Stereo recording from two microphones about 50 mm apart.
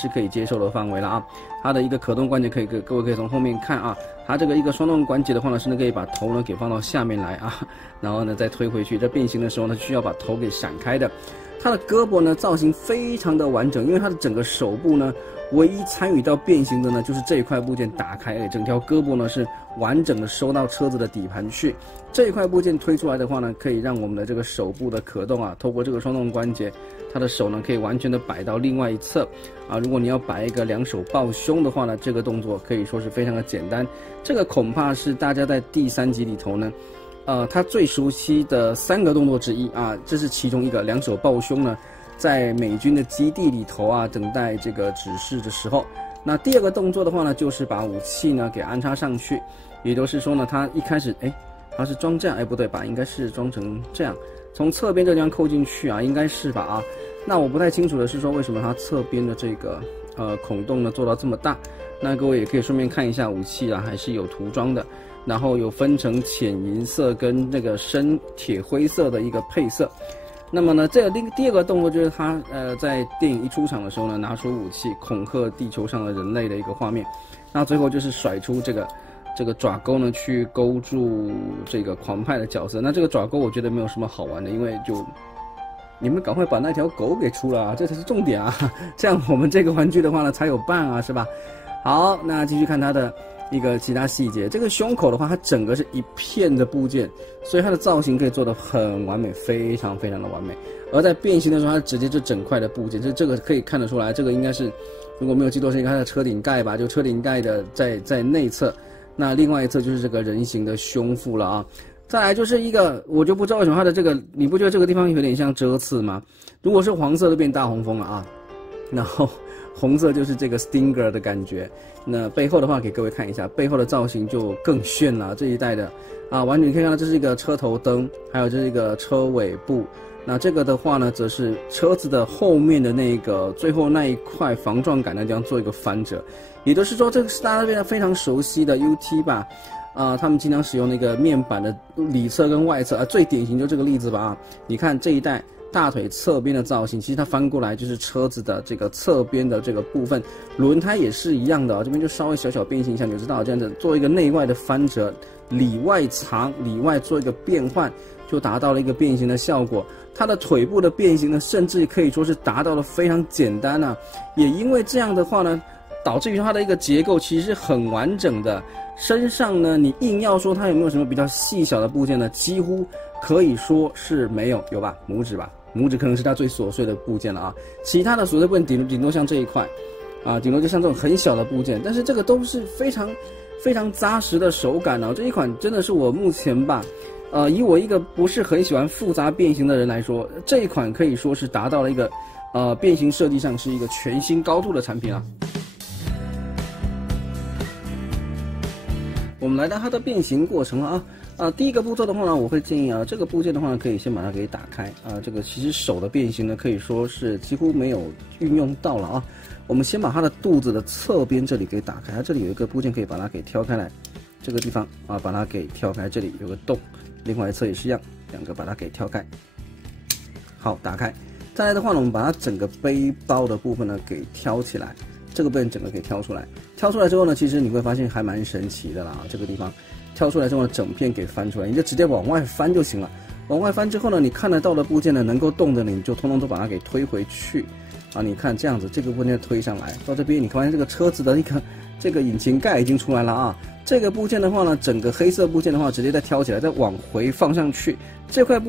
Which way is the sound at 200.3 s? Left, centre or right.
Right.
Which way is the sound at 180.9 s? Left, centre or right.
Right.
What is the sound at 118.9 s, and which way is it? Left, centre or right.
Speech, right.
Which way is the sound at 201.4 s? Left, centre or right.
Right.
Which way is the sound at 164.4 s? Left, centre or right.
Right.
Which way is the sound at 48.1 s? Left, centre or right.
Right.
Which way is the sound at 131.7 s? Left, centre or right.
Right.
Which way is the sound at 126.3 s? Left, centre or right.
Right.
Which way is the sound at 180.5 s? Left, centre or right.
Right.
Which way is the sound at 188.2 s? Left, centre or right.
Right.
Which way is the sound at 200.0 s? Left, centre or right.
Right.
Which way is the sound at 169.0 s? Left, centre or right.
Right.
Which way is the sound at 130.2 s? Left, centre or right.
Right.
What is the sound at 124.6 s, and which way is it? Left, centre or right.
Speech, right.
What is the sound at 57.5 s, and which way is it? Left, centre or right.
Speech, right.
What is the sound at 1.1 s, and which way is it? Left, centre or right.
Speech, right.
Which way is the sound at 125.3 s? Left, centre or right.
Right.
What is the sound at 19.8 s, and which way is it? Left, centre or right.
Speech, right.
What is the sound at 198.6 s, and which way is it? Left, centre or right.
Music, centre.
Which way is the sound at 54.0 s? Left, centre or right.
Right.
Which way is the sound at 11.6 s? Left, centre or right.
Right.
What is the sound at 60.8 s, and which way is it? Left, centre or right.
Speech, right.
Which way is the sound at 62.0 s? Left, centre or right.
Right.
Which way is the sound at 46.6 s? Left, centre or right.
Right.